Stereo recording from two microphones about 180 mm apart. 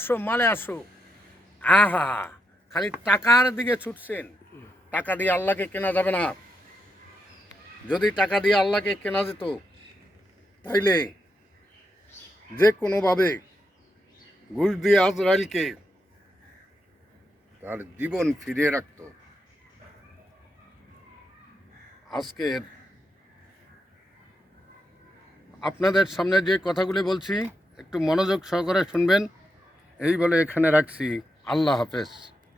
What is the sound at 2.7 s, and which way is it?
Speech, 5° right (ahead or behind).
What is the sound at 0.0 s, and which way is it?
A man's voice, 10° left (ahead or behind).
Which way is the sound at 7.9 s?
5° right (ahead or behind).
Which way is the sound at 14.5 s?
Centre (ahead or behind).